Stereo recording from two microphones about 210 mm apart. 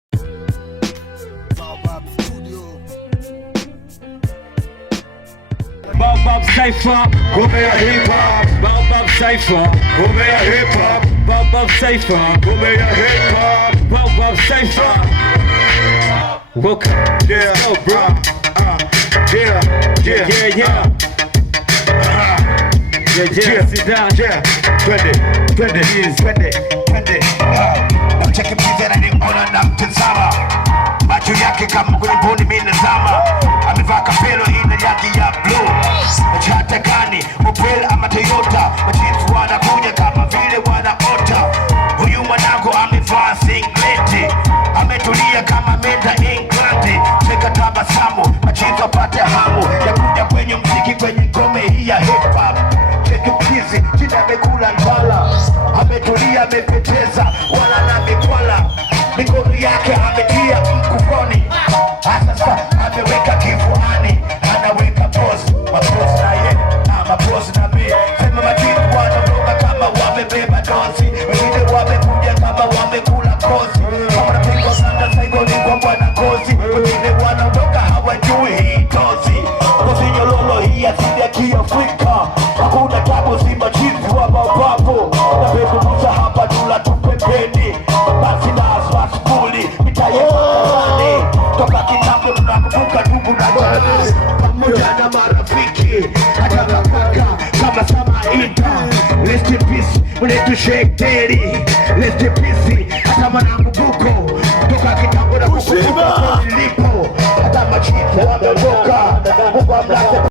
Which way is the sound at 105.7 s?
25° left (ahead or behind).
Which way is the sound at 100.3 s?
55° left (ahead or behind).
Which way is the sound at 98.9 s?
55° left (ahead or behind).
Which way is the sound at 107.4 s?
45° right (ahead or behind).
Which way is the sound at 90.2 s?
20° left (ahead or behind).